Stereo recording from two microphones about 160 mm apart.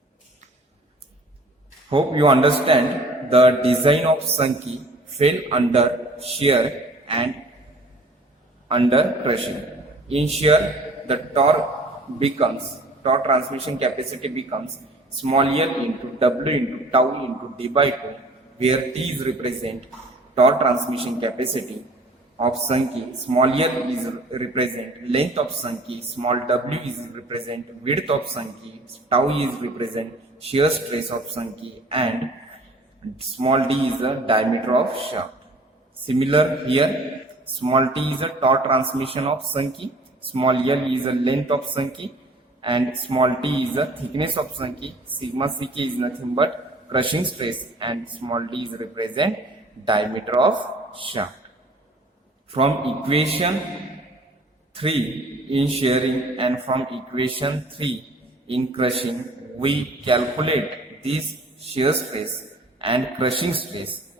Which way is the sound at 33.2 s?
35° right (ahead or behind).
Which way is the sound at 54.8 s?
35° right (ahead or behind).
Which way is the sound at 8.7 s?
35° right (ahead or behind).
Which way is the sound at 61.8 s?
40° right (ahead or behind).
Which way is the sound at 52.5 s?
35° right (ahead or behind).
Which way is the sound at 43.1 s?
30° right (ahead or behind).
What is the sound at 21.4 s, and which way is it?
A man's voice, 35° right (ahead or behind).